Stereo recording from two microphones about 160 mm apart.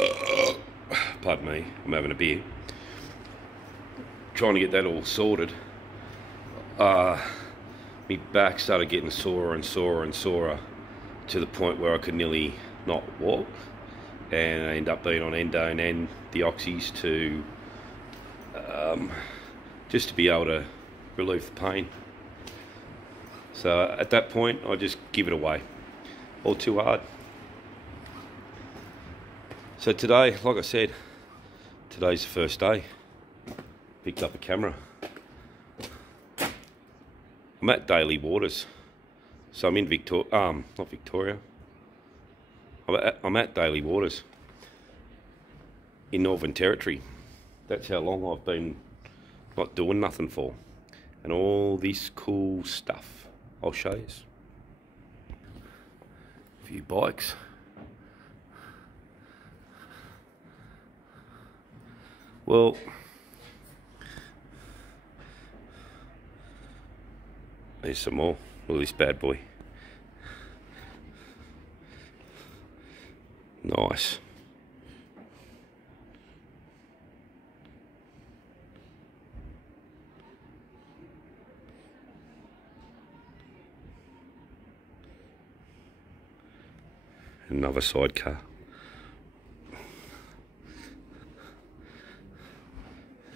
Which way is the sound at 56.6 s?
10° right (ahead or behind).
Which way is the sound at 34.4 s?
10° left (ahead or behind).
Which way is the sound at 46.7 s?
Centre (ahead or behind).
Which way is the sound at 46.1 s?
Centre (ahead or behind).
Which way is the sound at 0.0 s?
Centre (ahead or behind).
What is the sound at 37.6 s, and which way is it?
Speech, centre (ahead or behind).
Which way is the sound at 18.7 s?
10° left (ahead or behind).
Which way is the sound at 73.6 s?
5° left (ahead or behind).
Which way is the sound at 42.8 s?
Centre (ahead or behind).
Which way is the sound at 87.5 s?
Centre (ahead or behind).